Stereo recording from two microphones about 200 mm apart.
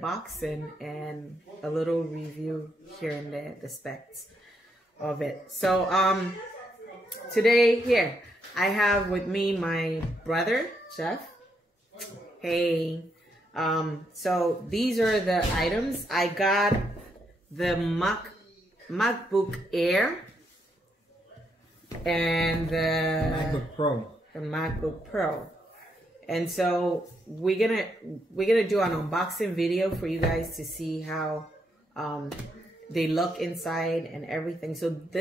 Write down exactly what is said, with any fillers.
boxing and a little review here and there, the specs of it. So um, today here I have with me my brother Jeff. Hey, um, so these are the items. I got the Mac MacBook Air and the MacBook Pro. The MacBook Pro. And so we're gonna we're gonna do an unboxing video for you guys to see how um, they look inside and everything. So this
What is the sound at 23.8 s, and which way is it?
Speech, 25° left (ahead or behind).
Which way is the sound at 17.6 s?
Centre (ahead or behind).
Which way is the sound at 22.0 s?
Centre (ahead or behind).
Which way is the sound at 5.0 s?
Centre (ahead or behind).